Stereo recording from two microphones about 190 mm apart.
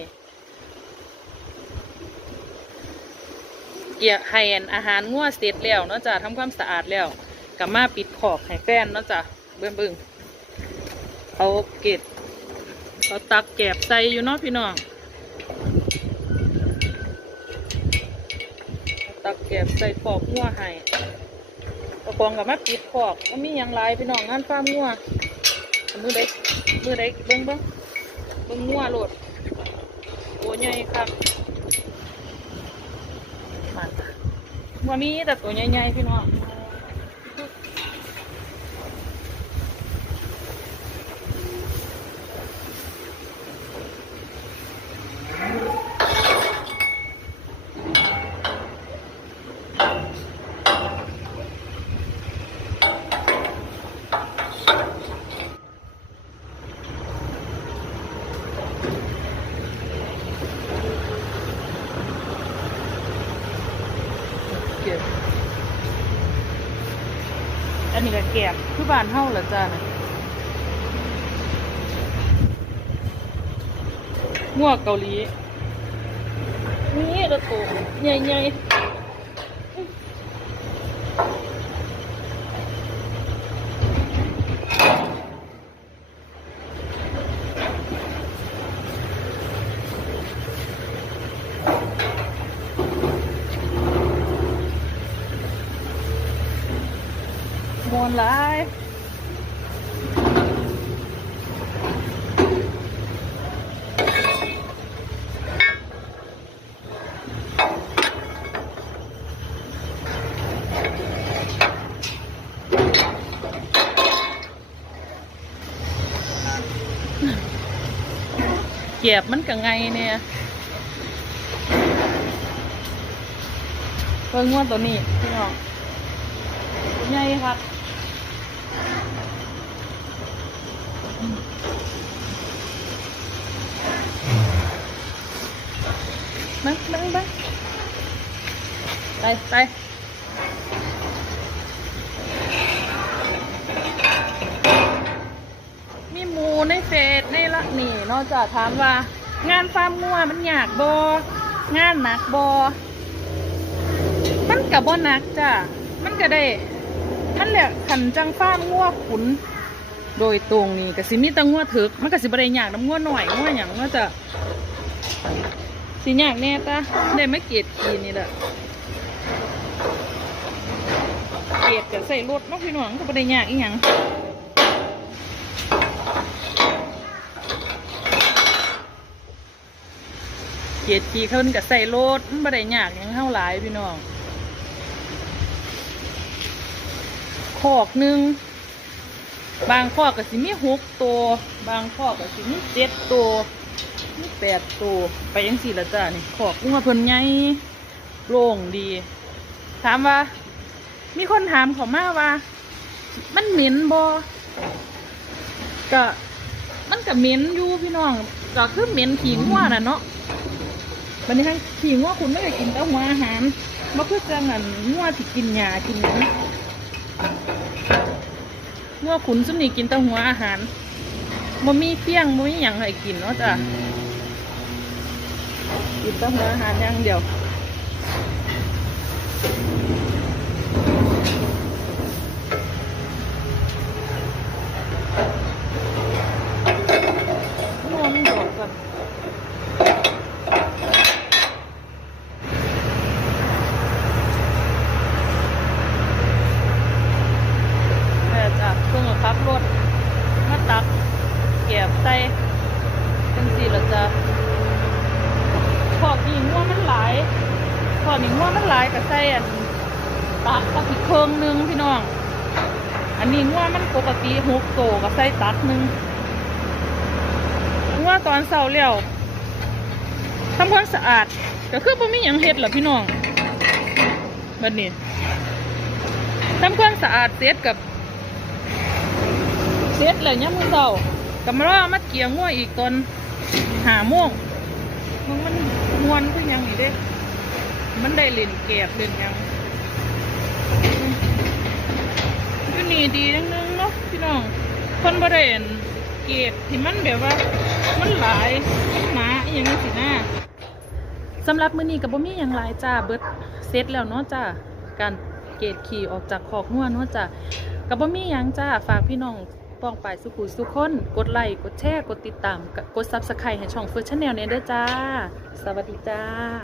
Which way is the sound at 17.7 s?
50° right (ahead or behind).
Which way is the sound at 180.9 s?
10° right (ahead or behind).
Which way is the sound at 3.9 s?
Centre (ahead or behind).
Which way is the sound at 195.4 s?
Centre (ahead or behind).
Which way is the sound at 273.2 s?
60° right (ahead or behind).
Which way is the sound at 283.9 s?
20° right (ahead or behind).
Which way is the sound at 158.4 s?
15° right (ahead or behind).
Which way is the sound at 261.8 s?
Centre (ahead or behind).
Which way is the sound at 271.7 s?
25° right (ahead or behind).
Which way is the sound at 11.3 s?
10° right (ahead or behind).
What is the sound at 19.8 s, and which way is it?
Speech, 5° right (ahead or behind).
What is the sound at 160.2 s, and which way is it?
Speech, 15° right (ahead or behind).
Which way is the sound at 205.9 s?
15° right (ahead or behind).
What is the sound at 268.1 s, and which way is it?
Speech, 15° right (ahead or behind).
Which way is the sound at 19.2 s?
5° right (ahead or behind).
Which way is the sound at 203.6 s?
20° right (ahead or behind).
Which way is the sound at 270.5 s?
15° right (ahead or behind).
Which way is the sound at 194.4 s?
15° left (ahead or behind).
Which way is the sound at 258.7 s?
5° left (ahead or behind).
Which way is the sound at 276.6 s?
10° right (ahead or behind).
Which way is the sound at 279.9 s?
25° right (ahead or behind).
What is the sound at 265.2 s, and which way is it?
Speech, 5° left (ahead or behind).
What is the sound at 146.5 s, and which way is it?
Speech, 10° right (ahead or behind).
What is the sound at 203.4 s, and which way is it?
Speech, 15° right (ahead or behind).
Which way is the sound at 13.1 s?
Centre (ahead or behind).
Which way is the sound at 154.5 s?
5° right (ahead or behind).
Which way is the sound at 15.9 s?
50° right (ahead or behind).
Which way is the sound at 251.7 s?
5° left (ahead or behind).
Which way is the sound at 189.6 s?
5° right (ahead or behind).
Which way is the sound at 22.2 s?
10° right (ahead or behind).